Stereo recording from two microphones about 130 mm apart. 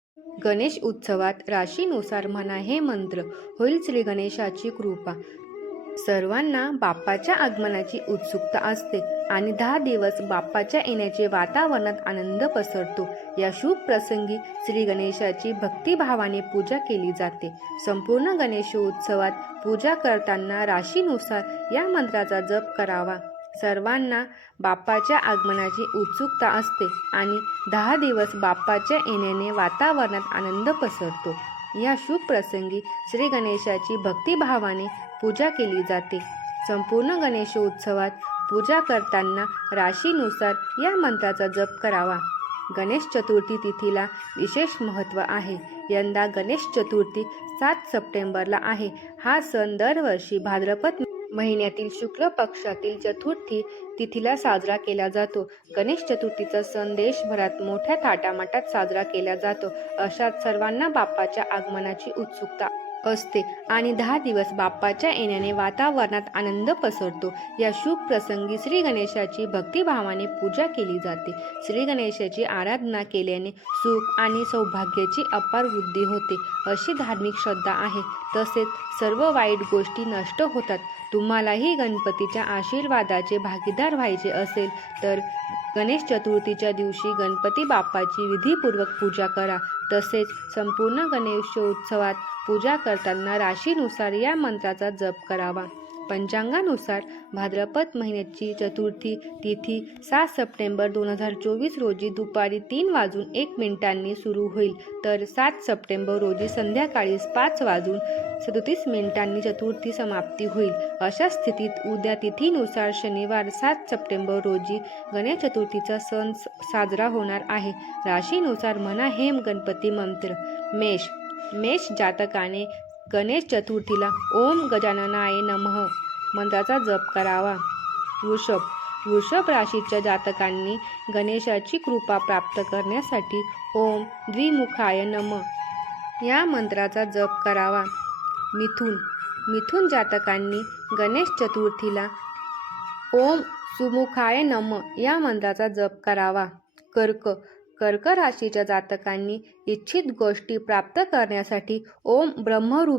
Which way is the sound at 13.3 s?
30° left (ahead or behind).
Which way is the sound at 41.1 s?
40° left (ahead or behind).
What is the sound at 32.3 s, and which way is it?
Speech, 35° left (ahead or behind).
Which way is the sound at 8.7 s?
35° left (ahead or behind).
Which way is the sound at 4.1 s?
20° left (ahead or behind).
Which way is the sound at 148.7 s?
20° left (ahead or behind).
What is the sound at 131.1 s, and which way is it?
A woman's voice, 60° right (ahead or behind).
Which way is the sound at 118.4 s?
10° left (ahead or behind).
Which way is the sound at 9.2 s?
25° left (ahead or behind).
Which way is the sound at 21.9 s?
25° left (ahead or behind).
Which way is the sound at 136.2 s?
20° left (ahead or behind).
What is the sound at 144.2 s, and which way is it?
A woman's voice, 15° left (ahead or behind).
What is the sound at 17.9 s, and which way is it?
A woman's voice, 20° left (ahead or behind).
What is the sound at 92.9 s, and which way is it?
Speech, 30° left (ahead or behind).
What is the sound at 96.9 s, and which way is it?
Speech, 5° left (ahead or behind).